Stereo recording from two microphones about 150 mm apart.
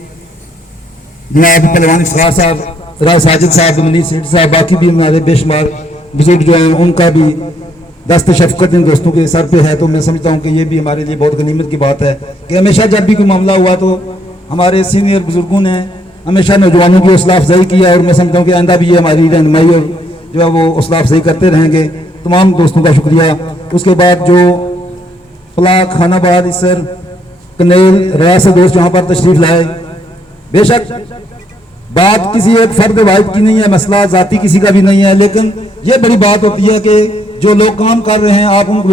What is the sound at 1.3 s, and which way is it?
A man's voice, 65° left (ahead or behind).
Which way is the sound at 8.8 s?
40° left (ahead or behind).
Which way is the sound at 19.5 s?
35° left (ahead or behind).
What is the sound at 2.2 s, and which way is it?
A man's voice, 40° left (ahead or behind).